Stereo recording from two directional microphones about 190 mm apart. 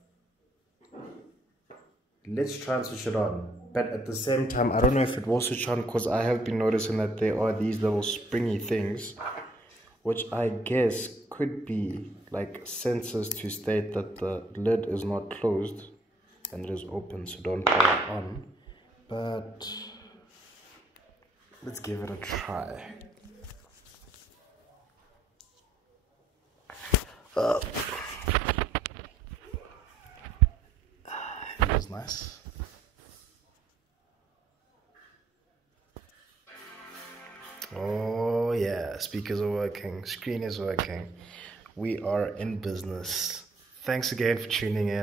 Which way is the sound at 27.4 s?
5° left (ahead or behind).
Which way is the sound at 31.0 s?
35° left (ahead or behind).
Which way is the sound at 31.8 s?
20° left (ahead or behind).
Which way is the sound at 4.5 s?
45° left (ahead or behind).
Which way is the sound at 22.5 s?
5° right (ahead or behind).